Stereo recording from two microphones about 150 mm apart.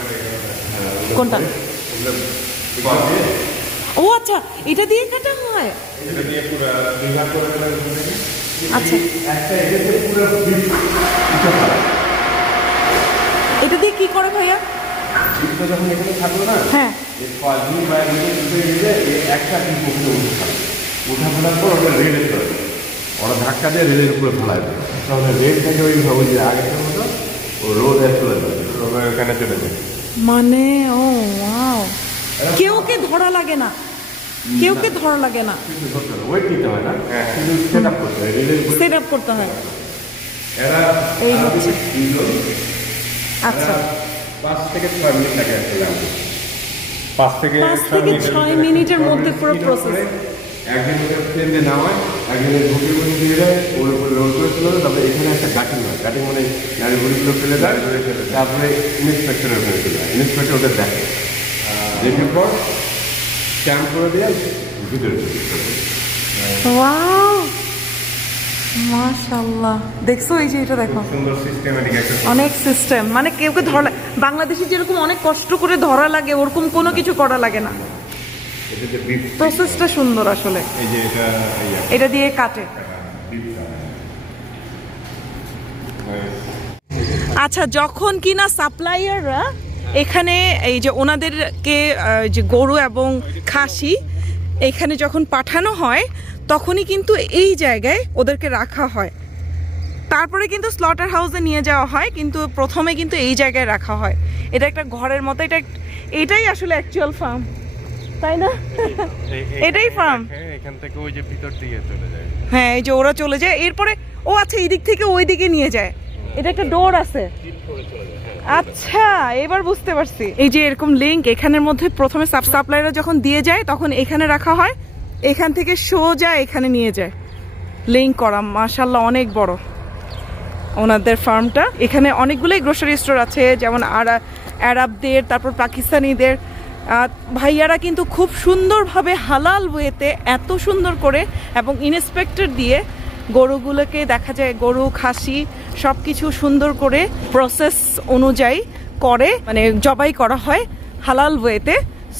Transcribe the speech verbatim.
কোনটা? ও আচ্ছা, এটা দিয়ে কাটা হয়। এটা দিয়ে পুরো বিভাগ করে দেওয়া হবে। আচ্ছা, একটা এটাতে পুরো বিট কাটা। এটা দিয়ে কি করে ভাইয়া? এটা যখন এখানে থাকলো না, হ্যাঁ, এই পাঁচটি বাইরে দুটো দিয়ে এই একটা কি উপরে উঠা উঠা ফেলার পর ওটা রেলে চলে, ওরা ধাক্কা দিয়ে রেলের উপরে ফেলায় দেয়। তাহলে রেল থেকে ওই ভাবে যে আগের মতো ও রোদে চলে যায়, রোদের এখানে চলে যায়। মানে ও ওয়াও, কেউ কে ধরা লাগে না, কেউ কে ধরা লাগে না, ওয়েট নিতে হয় না, শুধু সেট আপ করতে হয়, রেলের উপরে সেট আপ করতে হয়। এরা এই হচ্ছে আচ্ছা পাঁচ থেকে ছয় মিনিট লাগে আসলে, পাঁচ থেকে ছয় মিনিটের মধ্যে পুরো প্রসেস। একদিনের ট্রেনে নামায়, একদিনের ঢুকে বসে দিয়ে দেয়, ওর উপরে রোল করে চলে যায়। তারপরে এখানে একটা গাটিং হয়, গাটিং মানে গাড়ি গুলিগুলো ফেলে দেয়, তারপরে ইন্সপেক্টরের ওখানে চলে যায়, ইন্সপেক্টর ওদের দেখে, দেখার পর স্ট্যাম্প করে দিয়ে ভিতরে। ওয়াও মাশাআল্লাহ, দেখছো এই যে এটা দেখো, সুন্দর সিস্টেমেটিক একটা অনেক সিস্টেম। মানে কেউ কে ধরা, বাংলাদেশে যেরকম অনেক কষ্ট করে ধরা লাগে ওরকম কোনো কিছু করা লাগে না। প্রসেসটা সুন্দর আসলে। এই যে এটা এটা দিয়ে কাটে। আচ্ছা, যখন কিনা সাপ্লায়াররা এখানে এই যে ওনাদেরকে যে গরু এবং খাসি এখানে যখন পাঠানো হয় তখনই কিন্তু এই জায়গায় ওদেরকে রাখা হয়, তারপরে কিন্তু স্লটার হাউসে নিয়ে যাওয়া হয়, কিন্তু প্রথমে কিন্তু এই জায়গায় রাখা হয়। এটা একটা ঘরের মতো, এটা এটাই আসলে অ্যাকচুয়াল ফার্ম, তাই না? এটাই ফার্ম। এখান থেকে ওই যে ভিতর দিকে চলে যায়, হ্যাঁ এই যে ওরা চলে যায়, এরপরে ও আচ্ছা এই দিক থেকে ওই দিকে নিয়ে যায়। এটা একটা ডোর আছে। আচ্ছা এবার বুঝতে পারছি। এই যে এরকম লিংক এখানের মধ্যে প্রথমে সাব সাপ্লাইরা যখন দিয়ে যায় তখন এখানে রাখা হয়, এখান থেকে সোজা এখানে নিয়ে যায়, লিংক করা। মাশাআল্লাহ অনেক বড় ওনাদের ফার্মটা। এখানে অনেকগুলোই গ্রোসারি স্টোর আছে, যেমন আরা আরবদের, তারপর পাকিস্তানিদের। ভাইয়ারা কিন্তু খুব সুন্দরভাবে হালাল ওয়েতে এত সুন্দর করে এবং ইন্সপেক্টর দিয়ে গরুগুলোকে দেখা যায়, গরু খাসি সব কিছু সুন্দর করে প্রসেস অনুযায়ী করে মানে জবাই করা হয় হালাল ওয়েতে।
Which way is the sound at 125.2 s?
20° left (ahead or behind).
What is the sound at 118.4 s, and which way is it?
Speech, 10° left (ahead or behind).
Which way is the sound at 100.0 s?
5° left (ahead or behind).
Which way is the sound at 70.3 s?
30° left (ahead or behind).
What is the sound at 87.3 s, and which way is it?
Speech, 10° left (ahead or behind).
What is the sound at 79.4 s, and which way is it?
A woman's voice, 15° left (ahead or behind).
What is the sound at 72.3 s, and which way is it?
A woman's voice, centre (ahead or behind).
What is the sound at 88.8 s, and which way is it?
A woman's voice, 25° left (ahead or behind).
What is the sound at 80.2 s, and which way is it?
A woman's voice, 5° left (ahead or behind).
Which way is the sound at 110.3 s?
25° left (ahead or behind).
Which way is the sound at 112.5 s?
Centre (ahead or behind).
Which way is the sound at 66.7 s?
15° left (ahead or behind).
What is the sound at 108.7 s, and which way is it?
Speech, 10° right (ahead or behind).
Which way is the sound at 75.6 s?
Centre (ahead or behind).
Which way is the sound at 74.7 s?
25° left (ahead or behind).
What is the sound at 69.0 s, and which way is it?
A woman's voice, 15° left (ahead or behind).